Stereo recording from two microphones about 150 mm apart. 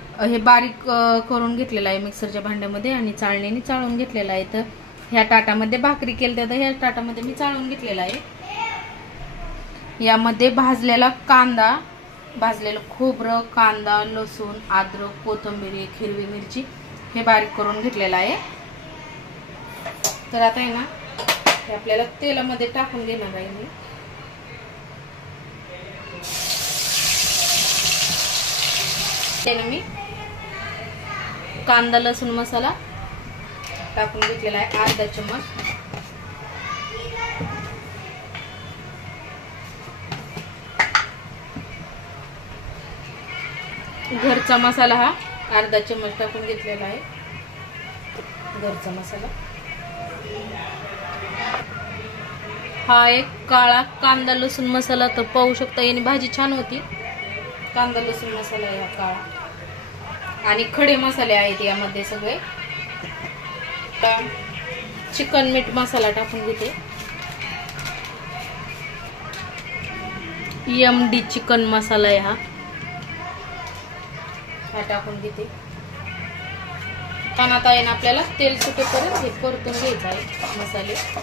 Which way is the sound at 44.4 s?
30° left (ahead or behind).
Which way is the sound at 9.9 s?
25° left (ahead or behind).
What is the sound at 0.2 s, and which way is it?
A woman's voice, 25° left (ahead or behind).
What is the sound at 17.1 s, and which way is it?
A woman's voice, 25° left (ahead or behind).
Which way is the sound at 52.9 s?
25° left (ahead or behind).